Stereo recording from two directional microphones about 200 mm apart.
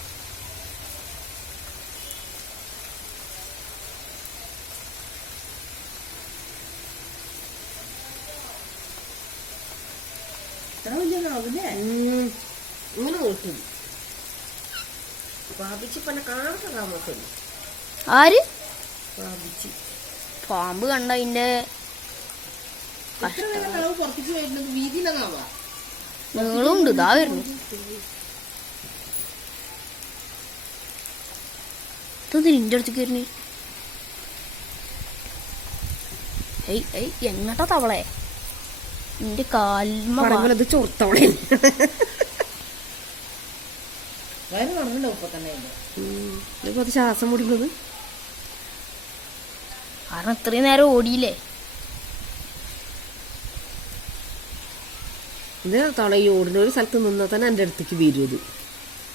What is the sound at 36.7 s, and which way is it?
Speech, centre (ahead or behind).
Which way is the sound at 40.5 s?
55° right (ahead or behind).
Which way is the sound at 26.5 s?
Centre (ahead or behind).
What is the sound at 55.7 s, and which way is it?
Speech, 55° right (ahead or behind).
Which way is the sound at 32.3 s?
Centre (ahead or behind).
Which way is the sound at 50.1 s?
Centre (ahead or behind).